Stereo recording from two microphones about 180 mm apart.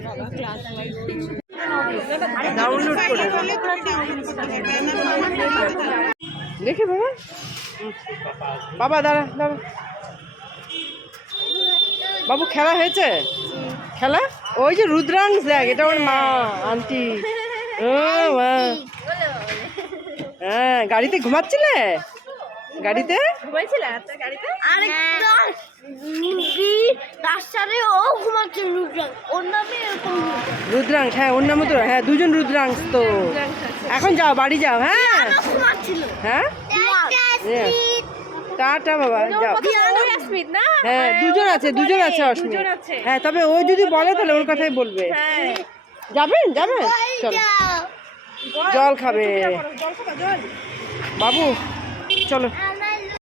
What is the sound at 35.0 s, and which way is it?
Speech, 70° left (ahead or behind).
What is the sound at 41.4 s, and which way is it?
A man's voice, centre (ahead or behind).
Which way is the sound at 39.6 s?
60° left (ahead or behind).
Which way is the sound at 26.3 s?
10° left (ahead or behind).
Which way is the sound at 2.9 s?
55° left (ahead or behind).